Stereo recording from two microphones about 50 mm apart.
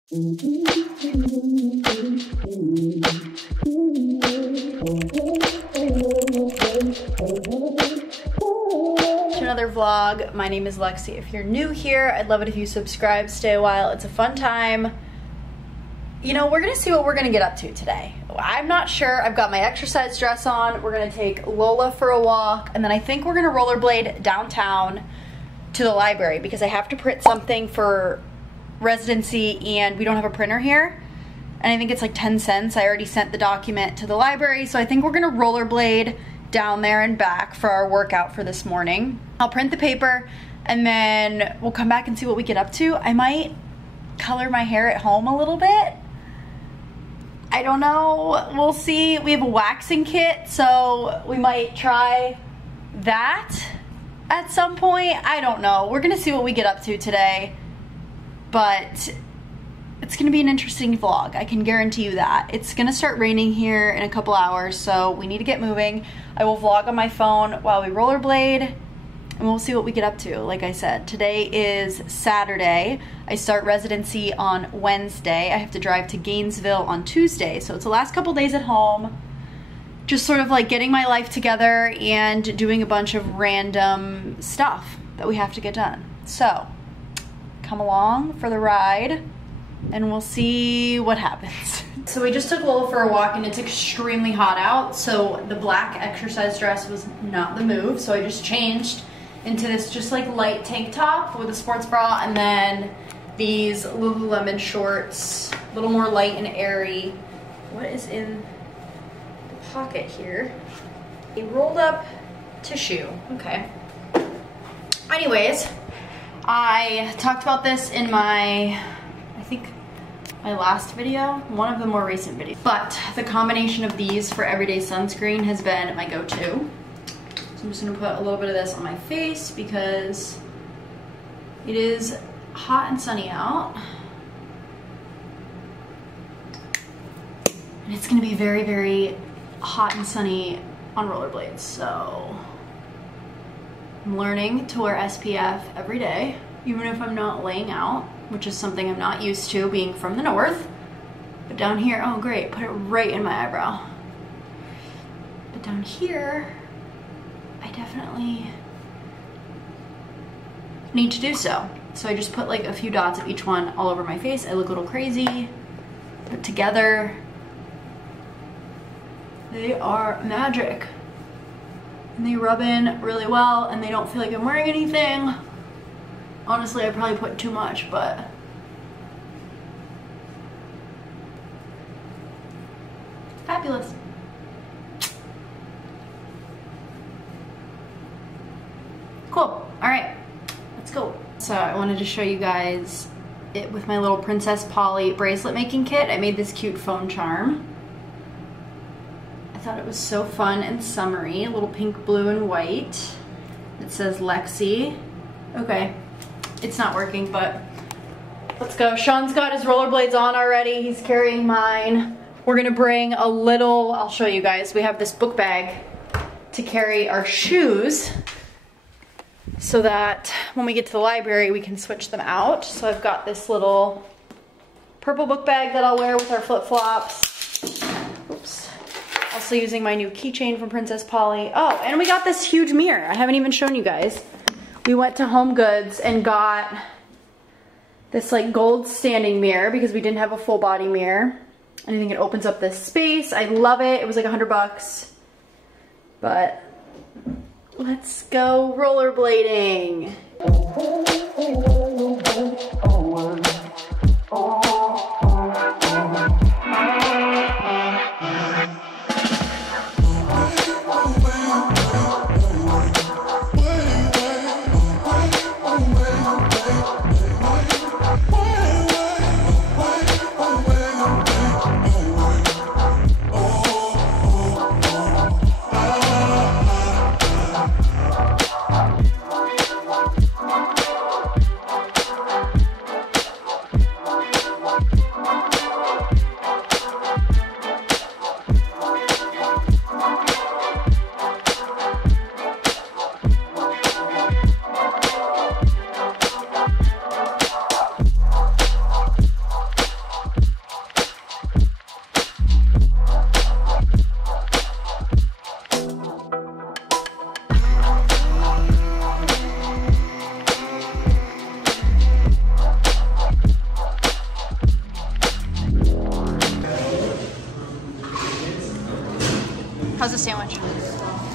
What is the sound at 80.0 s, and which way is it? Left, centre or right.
Speech, centre.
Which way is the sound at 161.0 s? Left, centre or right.
Centre.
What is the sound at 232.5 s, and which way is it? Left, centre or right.
A woman's voice, right.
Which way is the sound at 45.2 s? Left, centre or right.
Right.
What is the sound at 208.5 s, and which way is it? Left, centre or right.
A woman's voice, centre.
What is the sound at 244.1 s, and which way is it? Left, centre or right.
A woman's voice, right.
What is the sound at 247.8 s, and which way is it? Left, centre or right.
Speech, right.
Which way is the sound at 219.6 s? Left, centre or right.
Centre.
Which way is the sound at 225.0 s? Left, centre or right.
Centre.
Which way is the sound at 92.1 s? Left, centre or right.
Centre.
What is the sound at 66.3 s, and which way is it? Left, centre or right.
A woman's voice, centre.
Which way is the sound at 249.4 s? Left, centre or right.
Right.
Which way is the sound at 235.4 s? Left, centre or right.
Centre.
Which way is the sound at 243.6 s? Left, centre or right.
Right.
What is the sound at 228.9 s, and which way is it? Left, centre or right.
Chopping, centre.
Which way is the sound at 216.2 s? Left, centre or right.
Right.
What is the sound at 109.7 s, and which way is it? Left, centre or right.
A woman's voice, centre.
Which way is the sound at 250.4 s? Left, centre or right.
Centre.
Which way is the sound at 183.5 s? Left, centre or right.
Centre.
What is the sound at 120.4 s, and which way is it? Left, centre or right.
A woman's voice, centre.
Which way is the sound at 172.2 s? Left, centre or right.
Centre.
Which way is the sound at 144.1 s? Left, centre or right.
Centre.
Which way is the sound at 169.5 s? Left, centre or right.
Centre.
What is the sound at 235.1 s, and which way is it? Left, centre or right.
A woman's voice, right.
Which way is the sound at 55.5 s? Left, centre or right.
Centre.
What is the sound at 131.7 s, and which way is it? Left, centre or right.
A woman's voice, centre.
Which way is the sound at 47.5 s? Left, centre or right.
Centre.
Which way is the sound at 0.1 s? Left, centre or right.
Centre.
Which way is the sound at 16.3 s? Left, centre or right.
Right.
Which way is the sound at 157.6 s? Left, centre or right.
Centre.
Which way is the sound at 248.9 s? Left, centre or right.
Right.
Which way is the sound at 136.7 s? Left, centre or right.
Right.